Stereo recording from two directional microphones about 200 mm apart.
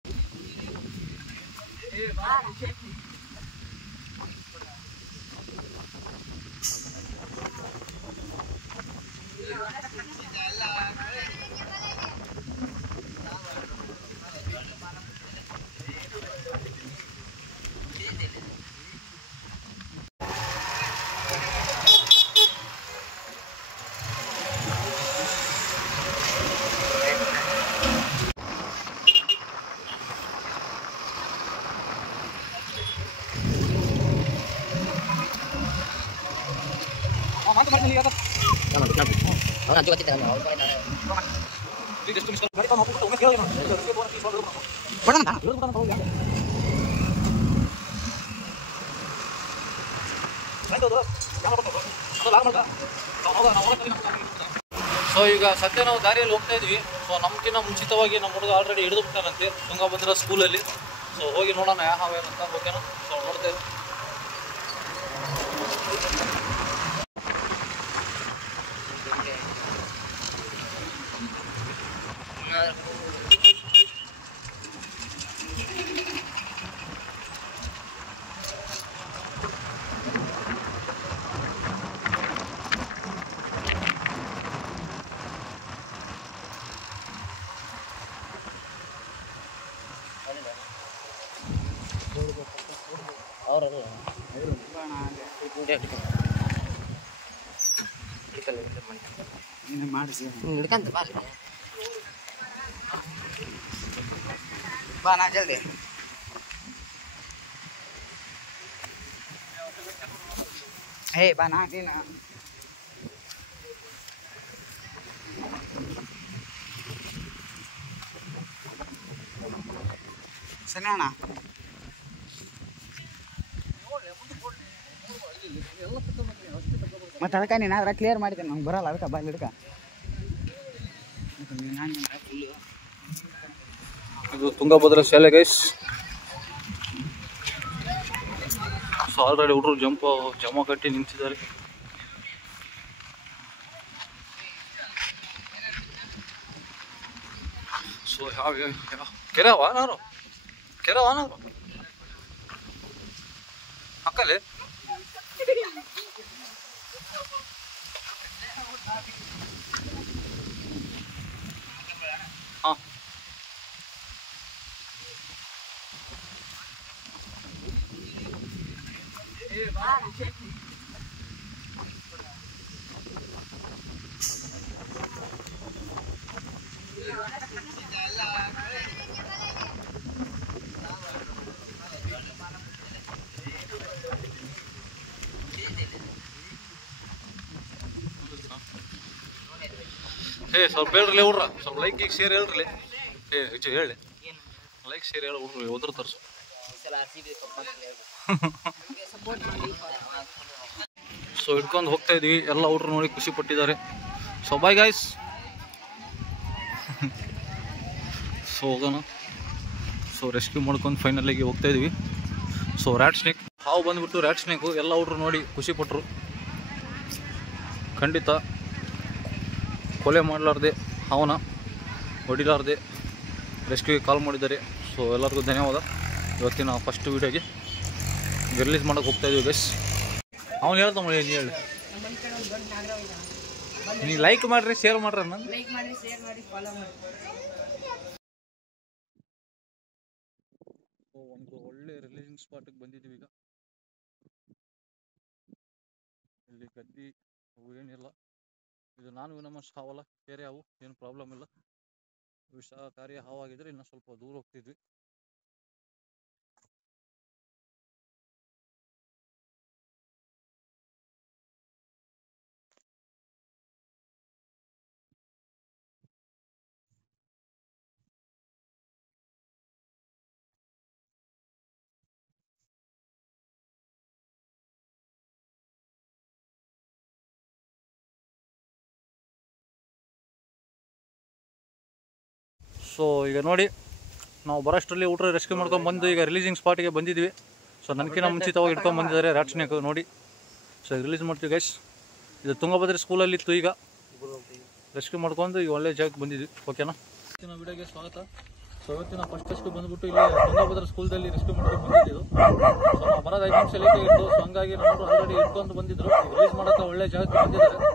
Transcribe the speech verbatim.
Jangan juga kita mau. So ಈಗ ಸದ್ಯ ನಾವು ದಾರಿಯಲ್ಲಿ ಹೋಗ್ತಾ ಇದೀವಿ. ಸೊ ನಮ್ಕಿಂತ ಮುಂಚಿತವಾಗಿ ನಮ್ಮ ಹುಡುಗ ಆಲ್ರೆಡಿ ಹಿಡಿದು ಬಿಟ್ಟಾರಂತೆ ತುಂಗಭದ್ರಾ ಸ್ಕೂಲಲ್ಲಿ. ಸೊ ಹೋಗಿ ನೋಡೋಣ ಯಾವ ಏನಂತ. ಓಕೆನಾ? ಸೊ ನೋಡ್ತೇವೆ. और अरे बना जल्दी हे बना के ना सना ಮತ್ತೆ ಅದಕ್ಕೆ ನೀನು ಆದ್ರೆ ಕ್ಲಿಯರ್ ಮಾಡಿದ್ದೇನೆ. ನಂಗೆ ಬರಲ್ಲ ಅದಕ್ಕೆ ಬಾಯಲ್ಲಿ ಹಿಡ್ಕ. ಇದು ತುಂಗಭದ್ರಾ ಶಾಲೆ ಗೈಸ್. ಸೊ ಆಲ್ರೆಡಿ ಹುಡುಗರು ಜಂಪ್ ಜಮ ಕಟ್ಟಿ ನಿಂತಿದ್ದಾರೆ. ಸೊ ಯಾವ ಕೆರವಾ ನಾರು ಕೆರವಾ ನಾರು ಅಕ್ಕಲೆ हाँ ಏ ಸ್ವಲ್ಪ ಹೇಳ್ರಲ್ಲ ಹುಡ್ರ ಸ್ವಲ್ಪ ಲೈಕ್ ಈಗ ಶೇರ್ ಹೇಳ್ರಲ್ಲ ಏ ಹೆಚ್ಚು ಹೇಳಿ ಲೈಕ್ ಶೇರ್ ಹೇಳಿ ಹುಡ್ರು ಹೋದ್ರ ತರ್ಸು ಸೊ ಹಿಡ್ಕೊಂಡು ಹೋಗ್ತಾ ಇದೀವಿ ಎಲ್ಲ ಹುಡ್ರು ನೋಡಿ ಖುಷಿ ಪಟ್ಟಿದ್ದಾರೆ ಸೊ ಬಾಯ್ ಗಾಯ್ಸ್ ಸೊ ಹೋಗೋಣ ಸೊ ರೆಸ್ಕ್ಯೂ ಮಾಡ್ಕೊಂಡು ಫೈನಲಿಗೆ ಹೋಗ್ತಾ ಇದೀವಿ ಸೊ ರ್ಯಾಟ್ ಸ್ನೇಕ್ ಹಾವು ಬಂದ್ಬಿಟ್ಟು ರ್ಯಾಟ್ ಸ್ನೇಕು ಎಲ್ಲ ಹುಡ್ರು ನೋಡಿ ಖುಷಿ ಪಟ್ಟರು ಖಂಡಿತ ಕೊಲೆ ಮಾಡಲಾರ್ದೆ ಅವನ ಹೊಡಿಲಾರ್ದೆ ರೆಸ್ಕ್ಯೂಗೆ ಕಾಲ್ ಮಾಡಿದ್ದಾರೆ ಸೊ ಎಲ್ಲರಿಗೂ ಧನ್ಯವಾದ ಇವತ್ತಿನ ಫಸ್ಟ್ ವೀಡಿಯೋಗೆ ರಿಲೀಸ್ ಮಾಡೋಕೆ ಹೋಗ್ತಾ ಇದೀವಿ ಗೈಸ್ ಅವ್ನು ಹೇಳ್ತಾ ಮಾಡಿ ನೀ ಹೇಳಿ ನೀವು ಲೈಕ್ ಮಾಡ್ರಿ ಶೇರ್ ಮಾಡ್ರಿ ನಾನು ಲೈಕ್ ಮಾಡಿ ಶೇರ್ ಮಾಡಿ ಫಾಲೋ ಮಾಡಿ ಒಂದು ಒಳ್ಳೆ ರಿಲೀಸಿಂಗ್ ಸ್ಪಾಟ್ಗೆ ಬಂದಿದ್ದೀವಿ ಈಗ ಇಲ್ಲಿ ಗದ್ದಿ ಏನಿಲ್ಲ ಇದು ನಾನು ವಿನಮಸ್ ಹಾವಲ್ಲ ಬೇರೆ ಹಾವು ಏನು ಪ್ರಾಬ್ಲಮ್ ಇಲ್ಲ ವಿಷಕಾರಿ ಹಾವಾಗಿದ್ರೆ ಇನ್ನೂ ಸ್ವಲ್ಪ ದೂರ ಹೋಗ್ತಿದ್ವಿ ಸೊ ಈಗ ನೋಡಿ ನಾವು ಬರೋಷ್ಟರಲ್ಲಿ ಊಟ ರೆಸ್ಕ್ಯೂ ಮಾಡ್ಕೊಂಡು ಬಂದು ಈಗ ರಿಲೀಸಿಂಗ್ ಸ್ಪಾಟಿಗೆ ಬಂದಿದ್ವಿ ಸೊ ನನಗಿನ್ನ ಮುಂಚಿತವಾಗಿ ಇಟ್ಕೊಂಡು ಬಂದಿದ್ದಾರೆ ರ್ಯಾಟ್ ಸ್ನೇಕ್ ನೋಡಿ ಸೊ ರಿಲೀಸ್ ಮಾಡ್ತೀವಿ ಗೈಸ್ ಇದು ತುಂಗಭದ್ರಾ ಸ್ಕೂಲಲ್ಲಿ ಇತ್ತು ಈಗ ರೆಸ್ಕ್ಯೂ ಮಾಡ್ಕೊಂಡು ಈಗ ಒಳ್ಳೆ ಜಾಗಕ್ಕೆ ಬಂದಿದ್ವಿ ಓಕೆನಾ ಇವತ್ತಿನ ವಿಡಿಯೋಗೆ ಸ್ವಾಗತ ಸೊ ಇವತ್ತಿನ ಫಸ್ಟ್ ರೆಸ್ಕ್ಯೂ ಬಂದ್ಬಿಟ್ಟು ಇಲ್ಲಿ ತುಂಗಭದ್ರಾ ಸ್ಕೂಲ್ದಲ್ಲಿ ರೆಸ್ಕ್ಯೂ ಮಾಡ್ಕೊಂಡು ಬಂದಿದ್ದು ಸೊ ನಾವು ಬರೋದು ಐದು ನಿಮಿಷ ಲೇಟ್ ಆಗಿತ್ತು ಸೊ ಹಂಗಾಗಿ ನಮ್ಮವರು ಆಲ್ರೆಡಿ ಇಟ್ಕೊಂಡು ಬಂದಿದ್ರು ರಿಲೀಸ್ ಮಾಡೋಕೆ ಒಳ್ಳೆ ಜಾಗಕ್ಕೆ ಬಂದಿದ್ದಾರೆ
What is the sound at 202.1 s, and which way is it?
Speech, 20° left (ahead or behind).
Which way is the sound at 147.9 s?
10° left (ahead or behind).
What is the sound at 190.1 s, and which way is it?
Speech, 10° left (ahead or behind).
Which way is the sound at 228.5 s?
5° left (ahead or behind).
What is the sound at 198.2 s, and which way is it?
Speech, 5° left (ahead or behind).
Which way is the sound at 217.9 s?
5° left (ahead or behind).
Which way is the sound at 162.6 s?
10° left (ahead or behind).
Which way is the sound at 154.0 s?
20° left (ahead or behind).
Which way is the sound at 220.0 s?
Centre (ahead or behind).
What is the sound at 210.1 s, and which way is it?
Speech, 5° left (ahead or behind).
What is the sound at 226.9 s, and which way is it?
A man's voice, 5° left (ahead or behind).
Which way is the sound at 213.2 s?
5° left (ahead or behind).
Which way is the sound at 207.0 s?
15° left (ahead or behind).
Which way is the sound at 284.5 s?
10° right (ahead or behind).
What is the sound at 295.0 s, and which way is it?
Speech, 5° right (ahead or behind).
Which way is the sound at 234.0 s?
10° left (ahead or behind).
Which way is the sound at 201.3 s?
5° left (ahead or behind).